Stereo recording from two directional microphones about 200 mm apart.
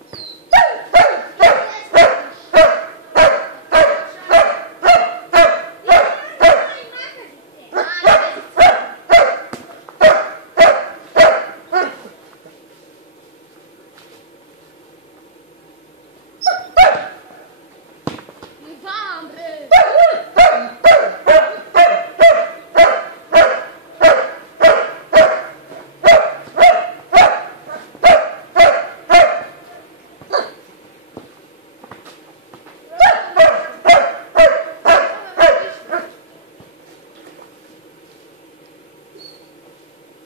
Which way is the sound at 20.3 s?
55° right (ahead or behind).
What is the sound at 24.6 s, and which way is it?
Dog, 50° right (ahead or behind).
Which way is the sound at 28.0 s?
55° right (ahead or behind).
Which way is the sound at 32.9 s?
50° right (ahead or behind).